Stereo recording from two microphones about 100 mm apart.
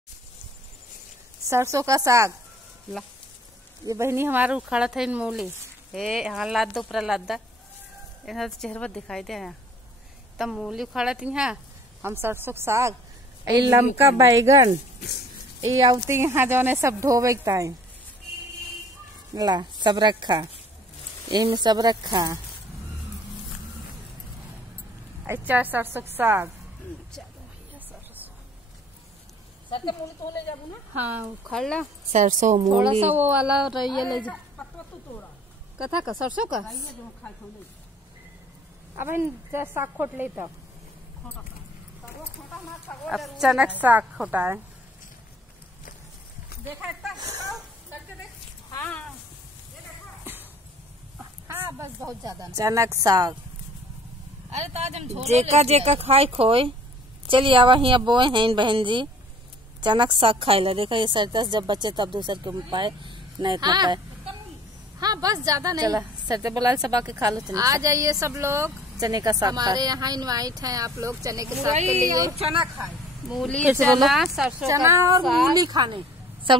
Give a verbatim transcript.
सरसों का साग ला, ये बहनी हमारा उखाड़ा था इन मूली हे हाँ लाद दो पूरा लाद दा यहाँ तो चेहरा दिखाई दे यहाँ तब मूली उखाड़ा थी यहाँ हम सरसों का साग ये लमका बैगन ये आवती यहाँ जो ने सब ढोबे ताई ला सब रखा ये में सब रखा अच्छा सरसों का साग मूली तो ले जाबू ना हाँ उखाड़ ला सरसों मूली थोड़ा सा वो वाला रही ले जा कथा का सरसों का अब साग खोट ले तब अब चनक साग खोटा है देखा हाँ हाँ बस बहुत ज्यादा चनक साग अरे तो जेका जेका खाई खोए चलिए आवा ही अब बोए हैं बहन जी चनक साग खाई ला देखा ये सरतस जब बच्चे तब दूसर के पाए नहीं इतना हाँ, पाए हाँ बस ज्यादा नहीं चला सरते बोला सब आके खा लो चने आ जाइए सब लोग चने का साग हमारे यहाँ इनवाइट है आप लोग चने के साग के लिए चना खाए मूली चना सरसों चना और मूली खाने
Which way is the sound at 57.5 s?
55° right (ahead or behind).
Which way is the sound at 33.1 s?
15° right (ahead or behind).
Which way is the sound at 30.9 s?
15° right (ahead or behind).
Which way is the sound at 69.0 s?
40° right (ahead or behind).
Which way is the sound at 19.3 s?
45° right (ahead or behind).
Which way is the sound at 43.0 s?
5° right (ahead or behind).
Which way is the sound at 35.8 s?
10° right (ahead or behind).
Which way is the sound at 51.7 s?
30° right (ahead or behind).